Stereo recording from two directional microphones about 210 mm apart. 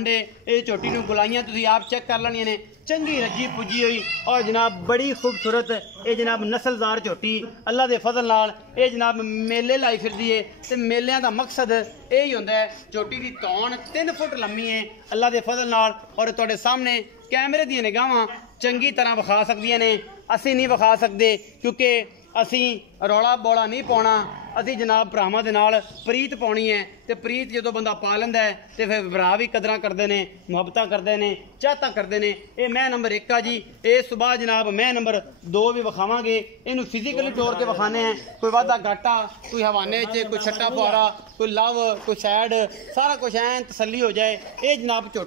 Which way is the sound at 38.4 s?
15° right (ahead or behind).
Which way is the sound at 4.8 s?
15° left (ahead or behind).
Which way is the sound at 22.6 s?
50° left (ahead or behind).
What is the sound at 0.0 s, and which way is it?
Speech, 50° left (ahead or behind).